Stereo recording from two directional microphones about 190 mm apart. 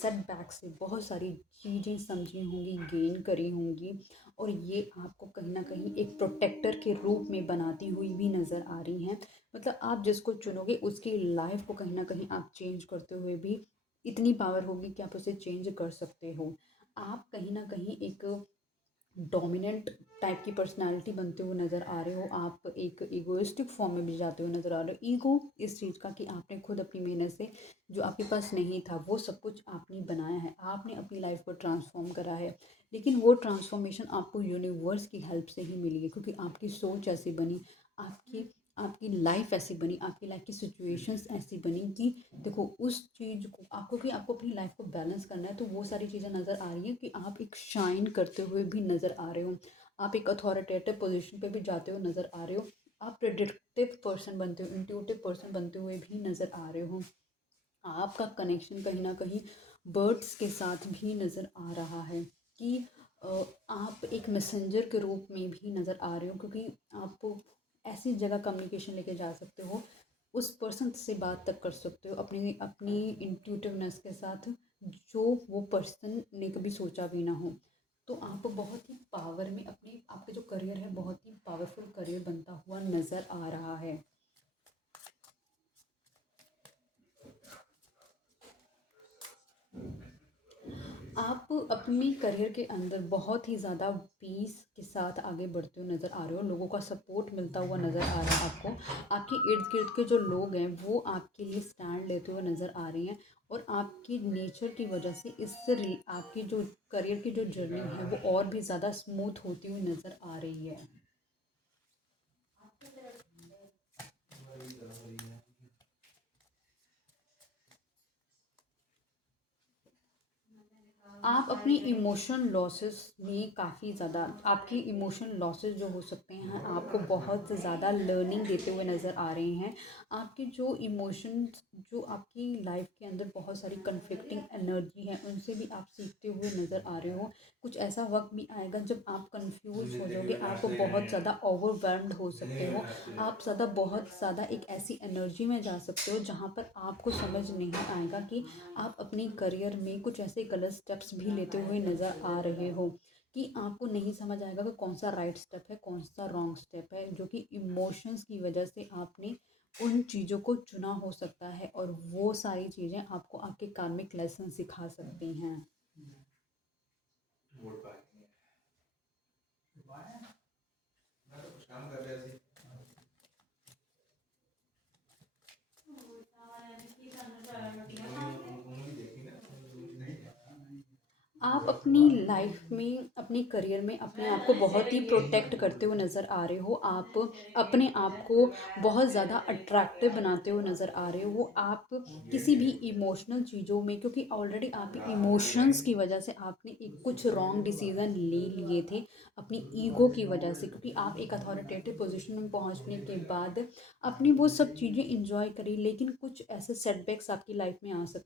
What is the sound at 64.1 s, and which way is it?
Speech, 30° left (ahead or behind).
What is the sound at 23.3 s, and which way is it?
A woman's voice, 35° left (ahead or behind).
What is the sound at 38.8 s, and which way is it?
A woman's voice, 40° left (ahead or behind).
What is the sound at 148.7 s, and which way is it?
Speech, 35° left (ahead or behind).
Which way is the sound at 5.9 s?
40° left (ahead or behind).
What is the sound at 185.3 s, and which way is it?
A woman's voice, 35° left (ahead or behind).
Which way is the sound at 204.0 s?
35° left (ahead or behind).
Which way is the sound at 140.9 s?
35° left (ahead or behind).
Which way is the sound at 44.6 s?
35° left (ahead or behind).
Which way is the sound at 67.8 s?
35° left (ahead or behind).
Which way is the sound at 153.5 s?
30° left (ahead or behind).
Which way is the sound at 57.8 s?
35° left (ahead or behind).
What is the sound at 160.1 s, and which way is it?
Speech, 35° left (ahead or behind).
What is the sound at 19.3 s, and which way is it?
A woman's voice, 30° left (ahead or behind).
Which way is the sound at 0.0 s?
35° left (ahead or behind).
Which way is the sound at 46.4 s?
35° left (ahead or behind).